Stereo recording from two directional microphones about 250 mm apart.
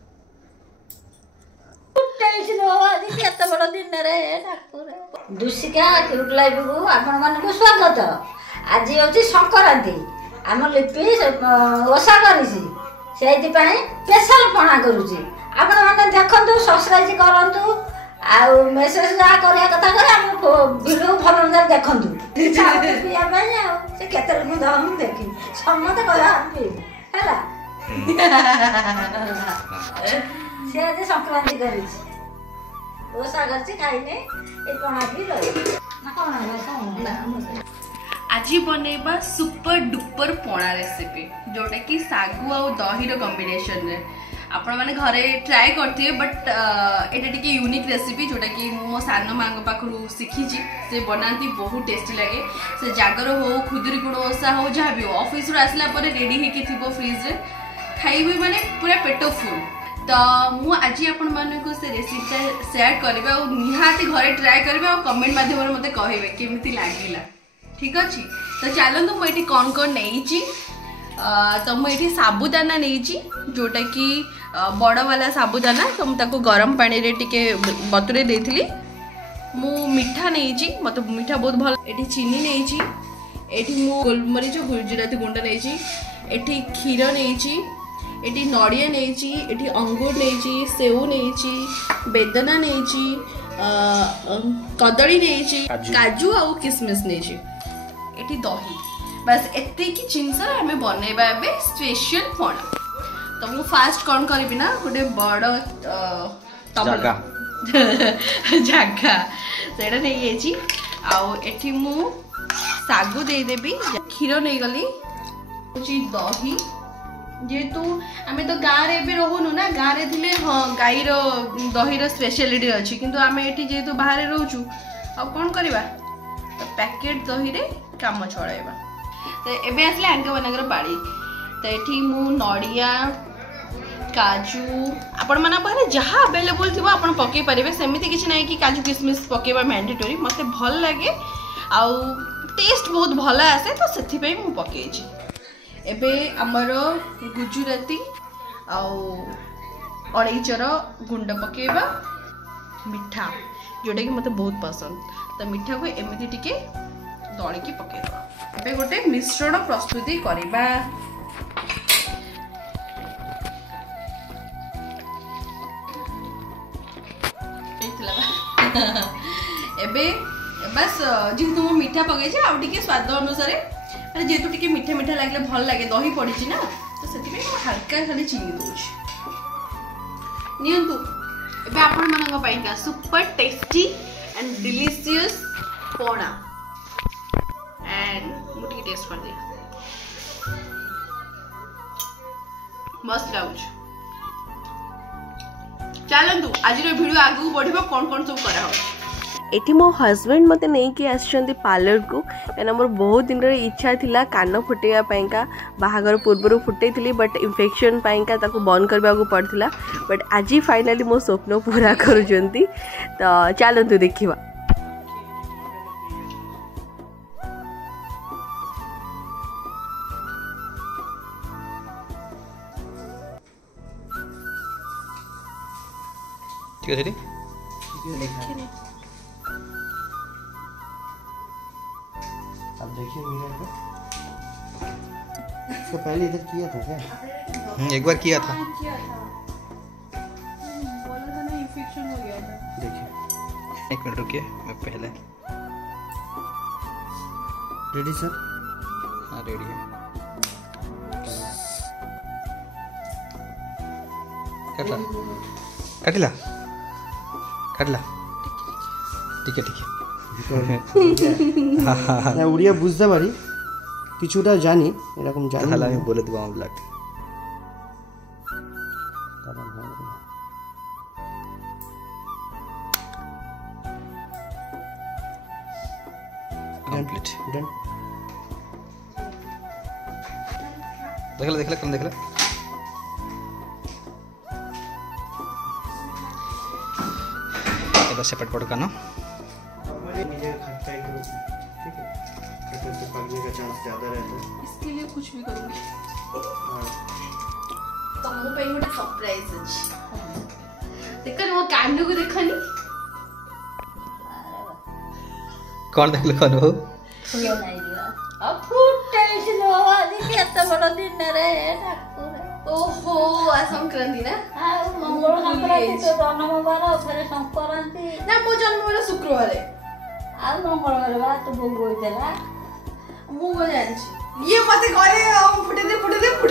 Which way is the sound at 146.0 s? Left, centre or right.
Centre.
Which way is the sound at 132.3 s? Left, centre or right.
Centre.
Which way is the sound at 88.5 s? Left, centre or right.
Left.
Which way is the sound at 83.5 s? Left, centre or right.
Left.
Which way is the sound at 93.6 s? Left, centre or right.
Left.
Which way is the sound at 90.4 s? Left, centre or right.
Centre.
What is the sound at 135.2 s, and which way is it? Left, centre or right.
Speech, centre.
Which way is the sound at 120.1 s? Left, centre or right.
Centre.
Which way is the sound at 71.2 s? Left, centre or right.
Centre.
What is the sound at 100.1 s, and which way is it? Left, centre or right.
Speech, centre.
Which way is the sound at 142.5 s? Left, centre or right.
Centre.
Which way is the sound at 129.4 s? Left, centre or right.
Centre.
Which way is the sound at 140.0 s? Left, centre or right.
Centre.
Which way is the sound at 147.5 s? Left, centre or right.
Centre.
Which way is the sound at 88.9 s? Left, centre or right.
Left.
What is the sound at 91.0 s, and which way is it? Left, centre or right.
Speech, centre.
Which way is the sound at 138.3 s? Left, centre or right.
Left.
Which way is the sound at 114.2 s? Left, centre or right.
Centre.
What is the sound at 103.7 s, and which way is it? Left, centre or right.
A woman's voice, centre.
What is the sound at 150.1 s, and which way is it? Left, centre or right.
Speech, centre.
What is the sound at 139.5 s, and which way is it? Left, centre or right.
Speech, centre.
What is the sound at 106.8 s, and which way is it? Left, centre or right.
Speech, centre.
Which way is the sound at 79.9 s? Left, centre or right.
Centre.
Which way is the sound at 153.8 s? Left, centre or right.
Centre.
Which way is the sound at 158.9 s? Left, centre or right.
Centre.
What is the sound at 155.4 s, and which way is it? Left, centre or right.
Speech, centre.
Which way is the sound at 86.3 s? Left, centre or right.
Left.